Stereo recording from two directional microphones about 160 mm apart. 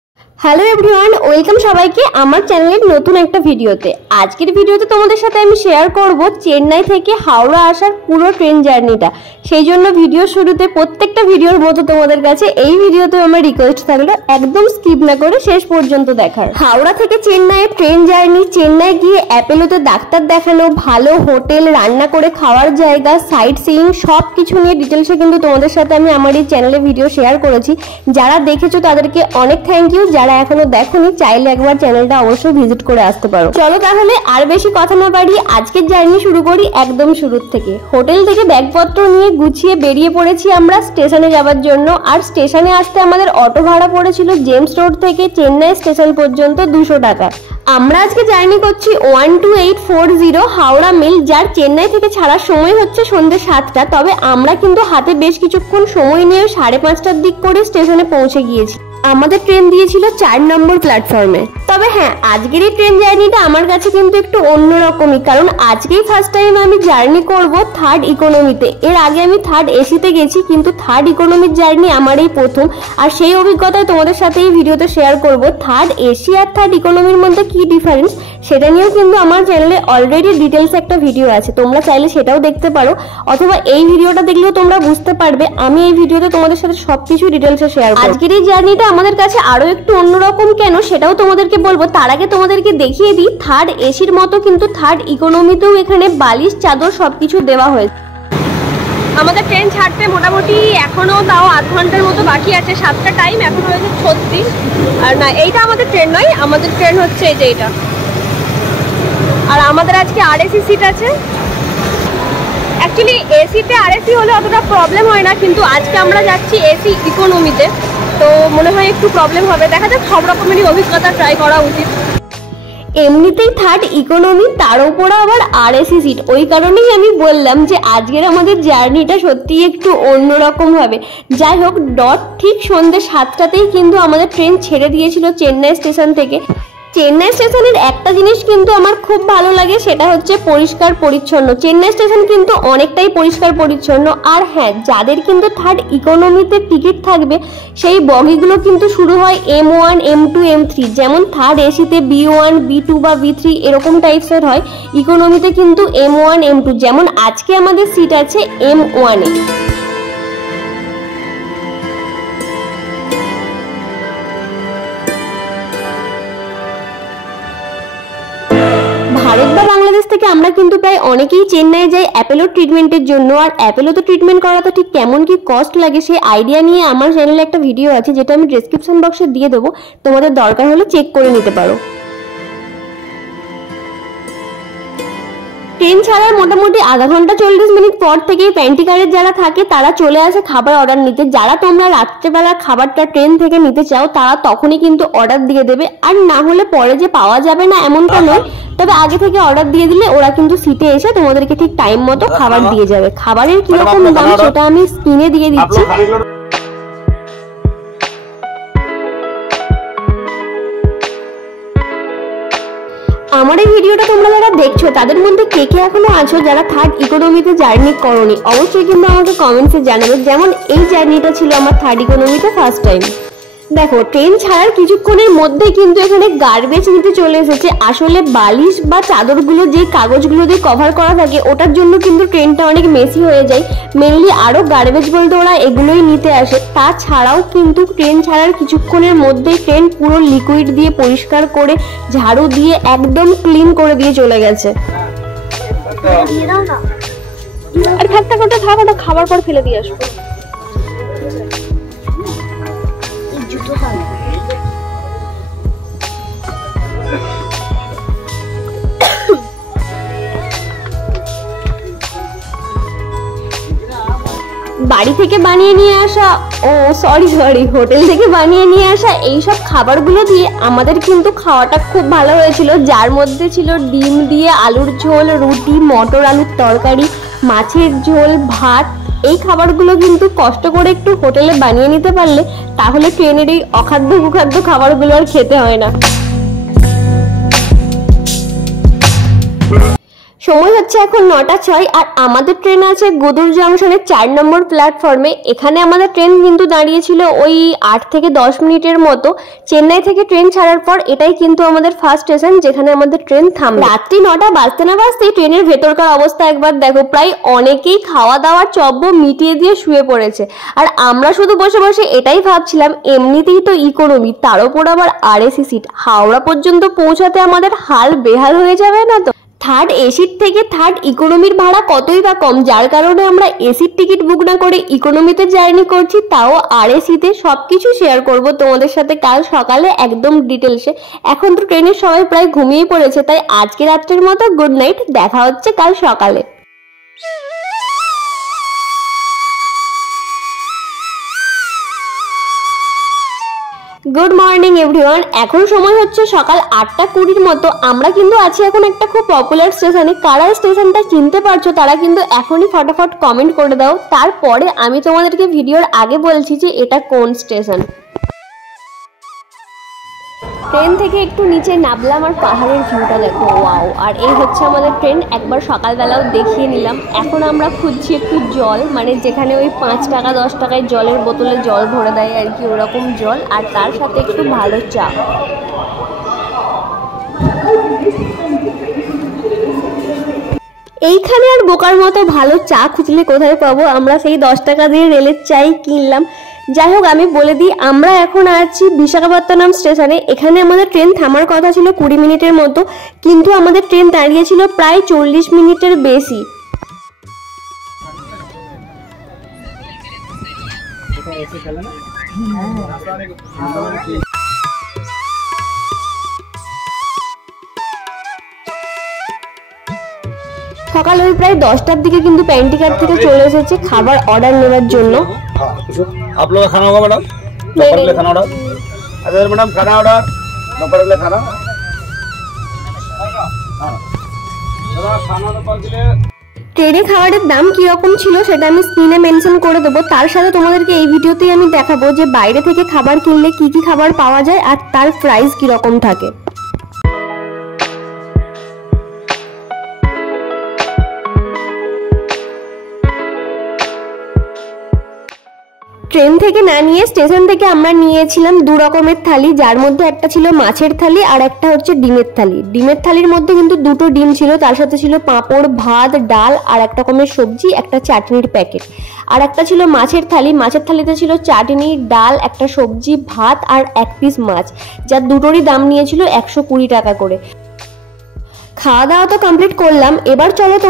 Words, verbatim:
Hello everyone, welcome সবাইকে আমার চ্যানেলের নতুন একটা ভিডিওতে। আজকের ভিডিওতে তোমাদের সাথে আমি শেয়ার করব চেন্নাই থেকে হাওড়া আসার পুরো ট্রেন জার্নিটা। সেই জন্য ভিডিও শুরুতে প্রত্যেকটা ভিডিওর মতো তোমাদের কাছে এই ভিডিওতে আমার রিকোয়েস্ট থাকলো একদম স্কিপ না করে শেষ পর্যন্ত দেখার। হাওড়া থেকে চেন্নাই ট্রেন জার্নি, চেন্নাই গিয়ে অ্যাপেলোতে ডাক্তার দেখানো, ভালো হোটেল, রান্না করে খাওয়ার জায়গা, সাইট সিইং সব কিছু নিয়ে ডিটেলসে কিন্তু তোমাদের সাথে আমি আমার এই চ্যানেলে ভিডিও শেয়ার করেছি। যারা দেখেছো তাদেরকে অনেক থ্যাংক ইউ, যারা এখনো দেখোনি চাইলে একবার চ্যানেলটা অবশ্যই ভিজিট করে আসতে পারো। চলো তাহলে আর বেশি কথা না বাড়িয়ে আজকের জার্নি শুরু করি একদম শুরুর থেকে। হোটেল থেকে ব্যাগপত্র নিয়ে গুছিয়ে বেরিয়ে পড়েছি আমরা স্টেশনে যাওয়ার জন্য। আর স্টেশনে আসতে আমাদের অটো ভাড়া পড়েছিল জেমস রোড থেকে চেন্নাই স্টেশন পর্যন্ত দুশো টাকা। আমরা আজকে জার্নি করছি one two eight four zero Howrah mail, যার চেন্নাই থেকে ছাড়ার সময় হচ্ছে সন্ধ্যে সাতটা। তবে আমরা কিন্তু হাতে বেশ কিছুক্ষণ সময় নিয়ে সাড়ে পাঁচটার দিক করে স্টেশনে পৌঁছে গিয়েছি। আমাদের ট্রেন দিয়েছিল চার নম্বর প্ল্যাটফর্মে। তবে হ্যাঁ, আজকের এই ট্রেন জার্নিটা আমার কাছে কিন্তু একটু অন্যরকমই, কারণ আজকেই ফার্স্ট টাইম আমি জার্নি করব থার্ড ইকোনমিতে। এর আগে আমি থার্ড এসিতে গেছি, কিন্তু থার্ড ইকোনমির জার্নি আমার এই প্রথম। আর সেই অভিজ্ঞতায় তোমাদের সাথে এই ভিডিওতে শেয়ার করব থার্ড এসি আর থার্ড ইকোনমির মধ্যে কি ডিফারেন্স, সেটা নিয়েও কিন্তু আমার চ্যানেলে অলরেডি ডিটেলস একটা ভিডিও আছে, তোমরা চাইলে সেটাও দেখতে পারো। অথবা এই ভিডিওটা দেখলেও তোমরা বুঝতে পারবে আমি এই ভিডিওতে তোমাদের সাথে সবকিছু ডিটেলসে শেয়ার করব। আজকের এই জার্নিটা আমাদের কাছে আরো একটু অন্যরকম কেন সেটাও তোমাদেরকে বলবো। তার আগে তোমাদেরকে দেখিয়ে দিই, থার্ড এসির মতো কিন্তু থার্ড ইকোনমিতেও এখানে বালিশ, চাদর সবকিছু দেওয়া হয়েছে। আমাদের ট্রেন ছাড়তে মোটামুটি এখনো তাও আধ ঘন্টার মতো বাকি আছে। সাতটা টাইম, এখন হয়েছে ছত্রিশ। আর না, এইটা আমাদের ট্রেন নয়, আমাদের ট্রেন হচ্ছে এই যে এটা। আর আমাদের আজকে আর এসি সিট আছে। অ্যাকচুয়ালি এসিতে আর এসি হলে অতটা প্রবলেম হয় না, কিন্তু আজকে আমরা যাচ্ছি এসি ইকোনমিতে, তো মনে হয় একটু প্রবলেম হবে। দেখা যাক, সব রকমেরই অভিজ্ঞতা ট্রাই করা উচিত। এমনিতেই থার্ড ইকোনমি, তার উপরে আবার আর এসি সিট, ওই কারণেই আমি বললাম যে আজকের আমাদের জার্নিটা সত্যি একটু অন্যরকম হবে। যাই হোক, ডট ঠিক সন্ধ্যে সাতটাতেই কিন্তু আমাদের ট্রেন ছেড়ে দিয়েছিল চেন্নাই স্টেশন থেকে। চেন্নাই স্টেশনের একটা জিনিস কিন্তু আমার খুব ভালো লাগে, সেটা হচ্ছে পরিষ্কার পরিচ্ছন্ন। চেন্নাই স্টেশন কিন্তু অনেকটাই পরিষ্কার পরিচ্ছন্ন। আর হ্যাঁ, যাদের কিন্তু থার্ড ইকোনমিতে টিকিট থাকবে সেই বগিগুলো কিন্তু শুরু হয় M one, M two, M three. যেমন থার্ড এসিতে বি ওয়ান, বি টু বা বি থ্রি এরকম টাইপসের হয়, ইকোনমিতে কিন্তু এম ওয়ান, এম টু। যেমন আজকে আমাদের সিট আছে এম ওয়ানে। ভারত বা বাংলাদেশ থেকে আমরা কিন্তু প্রায় অনেকেই চেন্নাই যাই অ্যাপেলো ট্রিটমেন্টের জন্য। আর অ্যাপেলোতে ট্রিটমেন্ট করাতে ঠিক কেমন কি কস্ট লাগে সেই আইডিয়া নিয়ে আমার চ্যানেলে একটা ভিডিও আছে, যেটা আমি ডেসক্রিপশন বক্সে দিয়ে দেবো, তোমাদের দরকার হলে চেক করে নিতে পারো। ট্রেন ছাড়ার মোটামুটি আধা ঘন্টা চল্লিশ মিনিট পর থেকেই প্যান্টিকারের যারা থাকে তারা চলে আসে খাবার অর্ডার নিতে। যারা তোমরা রাত্রেবেলা খাবারটা ট্রেন থেকে নিতে চাও তারা তখনই কিন্তু অর্ডার দিয়ে দেবে। আর না হলে পরে যে পাওয়া যাবে না এমনটা নয়, তবে আগে থেকে অর্ডার দিয়ে দিলে ওরা কিন্তু সিটে এসে তোমাদেরকে ঠিক টাইম মতো খাবার দিয়ে যাবে। খাবারের কিরকম দাম সেটা আমি স্ক্রিনে দিয়ে দিচ্ছি। আমার এই ভিডিওটা তোমরা যারা দেখছো তাদের মধ্যে কে কে এখনো আছো যারা থার্ড ইকোনমিতে জার্নি করোনি, অবশ্যই কিন্তু আমাকে কমেন্টসে জানাবে। যেমন এই জার্নিটা ছিল আমার থার্ড ইকোনমিতে ফার্স্ট টাইম। দেখো, ট্রেন ছাড়ার কিছুক্ষণের মধ্যে কিন্তু এখানে গার্বেজ নিতে চলে এসেছে। আসলে বালিশ বা চাদরগুলো যে কাগজগুলো দিয়ে কভার করা থাকে ওটার জন্য কিন্তু ট্রেনটা অনেক মেসি হয়ে যায়। মেনলি আরও গার্বেজ বলতে ওরা এগুলোই নিতে আসে। তাছাড়াও কিন্তু ট্রেন ছাড়ার কিছুক্ষণের মধ্যেই ট্রেন পুরো লিকুইড দিয়ে পরিষ্কার করে ঝাড়ু দিয়ে একদম ক্লিন করে দিয়ে চলে গেছে। আর থাকতে থাকতে থাক, ওটা খাবার পর ফেলে দিয়ে আসবো। জুতো বাড়ি থেকে বানিয়ে নিয়ে আসা, ও সরি সরি হোটেল থেকে বানিয়ে নিয়ে আসা এইসব খাবারগুলো দিয়ে আমাদের কিন্তু খাওয়াটা খুব ভালো হয়েছিল, যার মধ্যে ছিল ডিম দিয়ে আলুর ঝোল, রুটি, মটর আলুর তরকারি, মাছের ঝোল, ভাত। এই খাবারগুলো কিন্তু কষ্ট করে একটু হোটেলে বানিয়ে নিতে পারলে তাহলে ট্রেনের এই অখাদ্য কুখাদ্য খাবারগুলো আর খেতে হয় না। সময় হচ্ছে এখন নটা ছয়, আর আমাদের ট্রেন আছে গদুর জংশনের চার নম্বর প্ল্যাটফর্মে। এখানে আমাদের ট্রেন কিন্তু দাঁড়িয়েছিল ওই আট থেকে দশ মিনিটের মতো। চেন্নাই থেকে ট্রেন ছাড়ার পর এটাই কিন্তু আমাদের ফার্স্ট স্টেশন যেখানে আমাদের ট্রেন থামবে। রাত্রি নটা বাজতে না বাজতেই ট্রেনের ভেতরকার অবস্থা একবার দেখো, প্রায় অনেকেই খাওয়া দাওয়ার চব্য মিটিয়ে দিয়ে শুয়ে পড়েছে, আর আমরা শুধু বসে বসে এটাই ভাবছিলাম এমনিতেই তো ইকোনমি, তার উপর আবার আরএসি সিট, হাওড়া পর্যন্ত পৌঁছাতে আমাদের হাল বেহাল হয়ে যাবে না তো। থার্ড এসির থেকে থার্ড ইকোনমির ভাড়া কতই বা কম, যার কারণে আমরা এসির টিকিট বুক না করে ইকোনমিতে জার্নি করছি, তাও আরএসিতে। সবকিছু শেয়ার করব তোমাদের সাথে কাল সকালে একদম ডিটেলসে। এখন তো ট্রেনের সবাই প্রায় ঘুমিয়ে পড়েছে, তাই আজকে রাত্রের মতো গুড নাইট, দেখা হচ্ছে কাল সকালে। গুড মর্নিং এভরিওয়ান, এখন সময় হচ্ছে সকাল আটটা কুড়ির মতো। আমরা কিন্তু আছি এখন একটা খুব পপুলার স্টেশনে। কারা স্টেশনটা চিনতে পারছো তারা কিন্তু এখনই ফটাফট কমেন্ট করে দাও, তারপরে আমি তোমাদেরকে ভিডিওর আগে বলছি যে এটা কোন স্টেশন। ট্রেন থেকে একটু নিচে নামলাম আর পাহাড়ের ভিউটা দেখো, ওয়াও। আর এই হচ্ছে আমাদের ট্রেন, একবার সকালবেলাও দেখিয়ে নিলাম। এখন আমরা খুঁজছি একটু জল, মানে যেখানে ওই পাঁচ টাকা দশ টাকায় জলের বোতলে জল ভরে দেয় আর কি, ওরকম জল, আর তার সাথে একটু ভালো চা। এইখানে আর বোকার মতো ভালো চা খুঁজলে কোথায় পাবো, আমরা সেই দশ টাকা দিয়ে রেলের চাই কিনলাম। যাই হোক, আমি বলে দিই আমরা এখন আছি বিশাখাপত্তনম স্টেশনে। এখানে আমাদের ট্রেন থামার কথা ছিল কুড়ি মিনিটের মতো, কিন্তু আমাদের ট্রেন দাঁড়িয়েছিল প্রায় চল্লিশ মিনিটের বেশি। সকাল ওই প্রায় দশটার দিকে কিন্তু প্যান্টিকার থেকে চলে এসেছে খাবার অর্ডার নেওয়ার জন্য। आप लोग का खाना होगा मैडम? दोपहर के लिए खाना ऑर्डर? अच्छा मैडम खाना ऑर्डर, दोपहर के लिए खाना। खाना दोपहर के लिए। ট্রেনে খাবারের দাম কিরকম ছিল সেটা আমি স্ক্রিনে মেনশন করে দেবো, তার সাথে তোমাদেরকে এই ভিডিওতেই আমি দেখাবো যে বাইরে থেকে খাবার কিনলে কি কি খাবার পাওয়া যায় আর তার প্রাইস কিরকম থাকে। ট্রেন থেকে না নিয়ে স্টেশন থেকে আমরা নিয়েছিলাম দু রকমের থালি, যার মধ্যে একটা ছিল মাছের থালি আর একটা হচ্ছে ডিমের থালি। ডিমের থালির মধ্যে কিন্তু দুটো ডিম ছিল, তার সাথে ছিল পাঁপড়, ভাত, ডাল আর এক রকমের সবজি, একটা চাটনির প্যাকেট। আর একটা ছিল মাছের থালি, মাছের থালিতে ছিল চাটনি, ডাল, একটা সবজি, ভাত আর এক পিস মাছ, যার দুটোরই দাম নিয়েছিল একশো কুড়ি টাকা করে। খাওয়া দাওয়া তো কমপ্লিট করলাম, এবার চলো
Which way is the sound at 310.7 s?
25° right (ahead or behind).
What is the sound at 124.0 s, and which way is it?
A woman's voice, 50° right (ahead or behind).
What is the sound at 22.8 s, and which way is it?
A woman's voice, 55° right (ahead or behind).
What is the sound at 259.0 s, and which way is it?
Music, 15° right (ahead or behind).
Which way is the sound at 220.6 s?
55° right (ahead or behind).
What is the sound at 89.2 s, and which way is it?
Speech, 20° right (ahead or behind).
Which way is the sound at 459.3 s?
45° right (ahead or behind).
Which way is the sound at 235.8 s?
55° right (ahead or behind).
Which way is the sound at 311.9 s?
25° right (ahead or behind).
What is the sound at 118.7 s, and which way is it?
Speech, centre (ahead or behind).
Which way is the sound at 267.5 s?
45° right (ahead or behind).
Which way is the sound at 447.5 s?
55° right (ahead or behind).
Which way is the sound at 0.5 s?
55° right (ahead or behind).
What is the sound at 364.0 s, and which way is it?
A woman's voice, 45° right (ahead or behind).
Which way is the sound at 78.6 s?
40° right (ahead or behind).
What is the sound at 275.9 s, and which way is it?
A woman's voice, 40° right (ahead or behind).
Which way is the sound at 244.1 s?
45° right (ahead or behind).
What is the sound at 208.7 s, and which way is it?
Music, centre (ahead or behind).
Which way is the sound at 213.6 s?
50° right (ahead or behind).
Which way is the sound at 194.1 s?
30° right (ahead or behind).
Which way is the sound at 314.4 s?
20° right (ahead or behind).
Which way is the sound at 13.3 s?
45° right (ahead or behind).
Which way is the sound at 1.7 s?
45° right (ahead or behind).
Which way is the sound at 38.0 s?
35° right (ahead or behind).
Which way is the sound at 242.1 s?
40° right (ahead or behind).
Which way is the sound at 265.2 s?
35° right (ahead or behind).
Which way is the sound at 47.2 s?
45° right (ahead or behind).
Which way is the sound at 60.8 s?
70° right (ahead or behind).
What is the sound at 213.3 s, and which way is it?
Speech, 35° right (ahead or behind).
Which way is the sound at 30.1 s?
45° right (ahead or behind).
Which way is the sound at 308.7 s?
35° right (ahead or behind).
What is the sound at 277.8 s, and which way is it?
A woman's voice, 40° right (ahead or behind).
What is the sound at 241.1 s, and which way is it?
A woman's voice, 55° right (ahead or behind).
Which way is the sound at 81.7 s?
40° right (ahead or behind).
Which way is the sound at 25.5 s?
50° right (ahead or behind).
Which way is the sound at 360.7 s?
60° right (ahead or behind).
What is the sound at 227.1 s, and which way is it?
A woman's voice, 50° right (ahead or behind).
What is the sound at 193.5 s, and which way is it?
Speech, 60° right (ahead or behind).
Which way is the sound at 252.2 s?
5° left (ahead or behind).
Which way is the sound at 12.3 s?
55° right (ahead or behind).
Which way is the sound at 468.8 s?
55° right (ahead or behind).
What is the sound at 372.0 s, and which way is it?
Speech, 30° right (ahead or behind).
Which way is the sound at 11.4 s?
35° right (ahead or behind).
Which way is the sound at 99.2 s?
5° left (ahead or behind).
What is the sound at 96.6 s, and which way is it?
A woman's voice, 20° right (ahead or behind).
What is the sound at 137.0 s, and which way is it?
A woman's voice, 55° right (ahead or behind).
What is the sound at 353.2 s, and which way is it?
Speech, 30° right (ahead or behind).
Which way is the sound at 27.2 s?
55° right (ahead or behind).